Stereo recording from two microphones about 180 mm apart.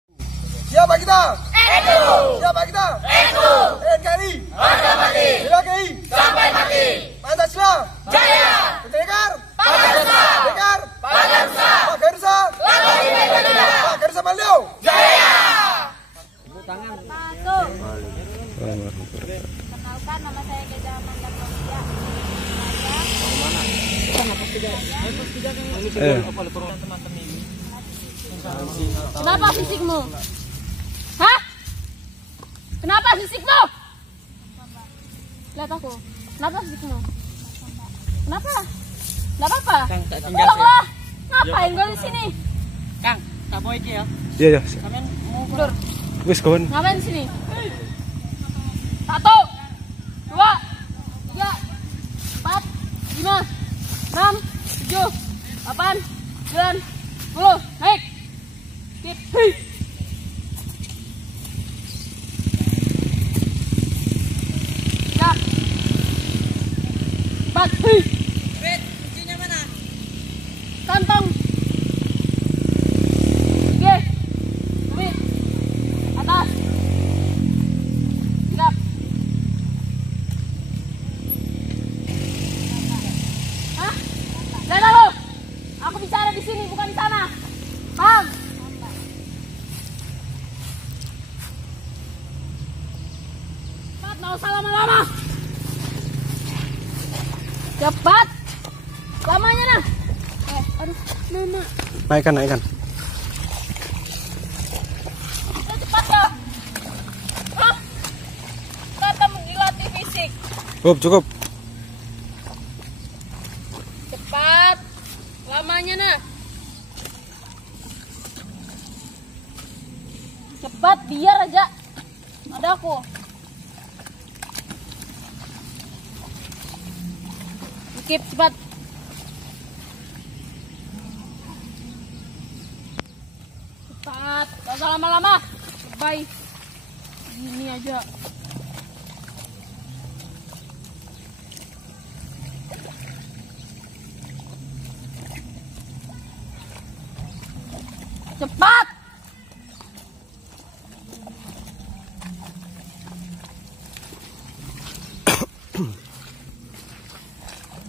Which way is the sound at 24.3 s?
75° right (ahead or behind).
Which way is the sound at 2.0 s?
10° right (ahead or behind).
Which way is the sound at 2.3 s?
5° left (ahead or behind).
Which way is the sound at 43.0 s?
70° right (ahead or behind).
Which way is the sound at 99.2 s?
40° right (ahead or behind).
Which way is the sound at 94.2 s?
20° right (ahead or behind).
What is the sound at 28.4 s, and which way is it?
Speech, 25° left (ahead or behind).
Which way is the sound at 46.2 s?
15° right (ahead or behind).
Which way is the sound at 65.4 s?
70° right (ahead or behind).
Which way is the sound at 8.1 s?
15° right (ahead or behind).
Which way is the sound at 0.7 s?
5° left (ahead or behind).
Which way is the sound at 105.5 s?
25° right (ahead or behind).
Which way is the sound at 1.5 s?
5° right (ahead or behind).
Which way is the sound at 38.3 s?
15° right (ahead or behind).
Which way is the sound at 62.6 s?
35° right (ahead or behind).